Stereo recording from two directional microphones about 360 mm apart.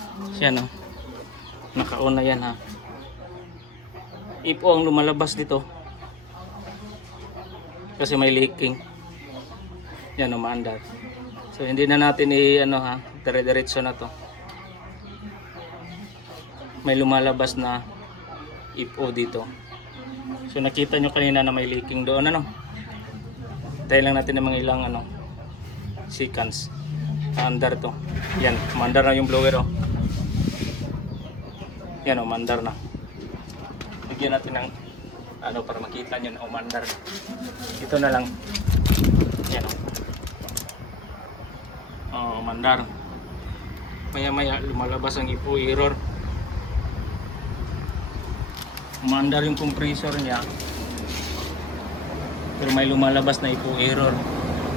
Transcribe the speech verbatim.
Yan o. Naka-on na yan ha. Ipo ang lumalabas dito. Kasi may leaking. Yan o, maandar. So hindi na natin i ano ha, dire-diretso na to. May lumalabas na ipo dito. So nakita nyo kanina na may leaking doon ano. Tayo lang natin ng mga ilang ano seconds. Maandar to. Yan, maandar na yung blower oh. Yan o, maandar na. Bigyan natin ng ano para makita nyo na umandar na. Ito na lang. Yan o. Oh, umandar. Maya maya lumalabas ang ipo error. Umandar yung compressor niya. Pero may lumalabas na ipo error.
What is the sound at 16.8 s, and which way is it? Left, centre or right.
A man's voice, centre.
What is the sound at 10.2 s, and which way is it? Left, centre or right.
A man's voice, centre.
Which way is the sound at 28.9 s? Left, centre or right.
Centre.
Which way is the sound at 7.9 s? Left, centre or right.
Centre.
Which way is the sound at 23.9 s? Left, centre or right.
Centre.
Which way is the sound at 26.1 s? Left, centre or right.
Centre.